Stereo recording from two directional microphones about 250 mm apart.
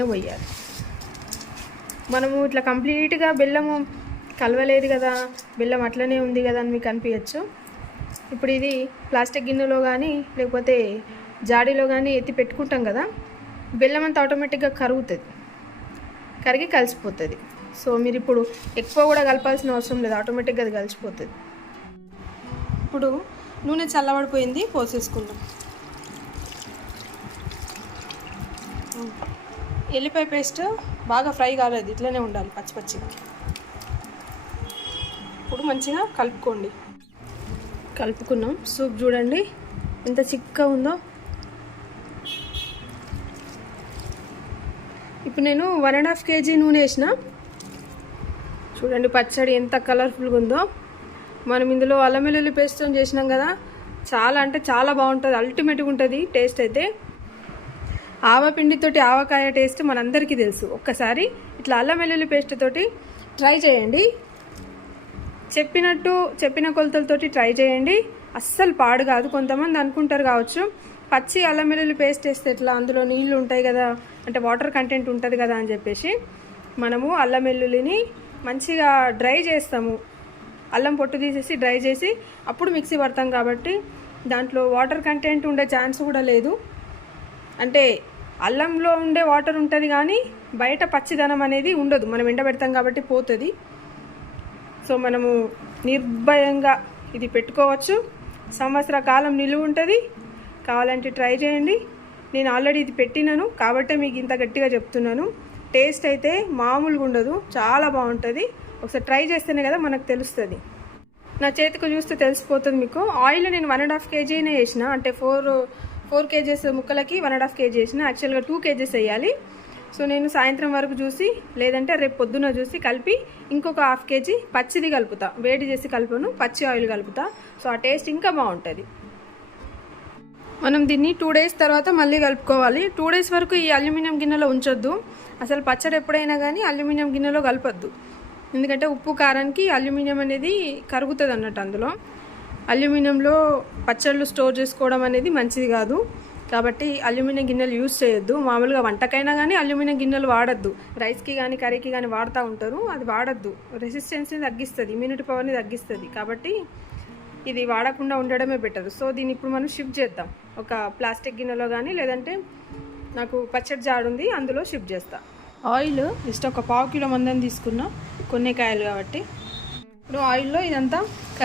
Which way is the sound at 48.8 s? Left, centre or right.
Centre.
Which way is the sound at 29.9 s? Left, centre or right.
Centre.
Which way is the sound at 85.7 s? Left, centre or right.
Centre.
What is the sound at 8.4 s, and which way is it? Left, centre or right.
A woman's voice, centre.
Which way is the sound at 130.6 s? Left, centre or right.
Centre.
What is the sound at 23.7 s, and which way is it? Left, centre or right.
Speech, centre.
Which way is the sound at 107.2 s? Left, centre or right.
Centre.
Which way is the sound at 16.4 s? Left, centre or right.
Centre.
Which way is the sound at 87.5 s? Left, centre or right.
Centre.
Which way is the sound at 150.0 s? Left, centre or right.
Centre.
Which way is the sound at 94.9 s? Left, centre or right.
Centre.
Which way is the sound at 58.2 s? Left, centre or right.
Centre.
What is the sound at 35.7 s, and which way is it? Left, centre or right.
Speech, centre.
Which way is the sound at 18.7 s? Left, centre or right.
Centre.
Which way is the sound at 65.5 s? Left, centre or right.
Centre.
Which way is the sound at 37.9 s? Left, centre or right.
Centre.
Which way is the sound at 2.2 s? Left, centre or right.
Centre.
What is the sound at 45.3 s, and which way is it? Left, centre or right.
A woman's voice, centre.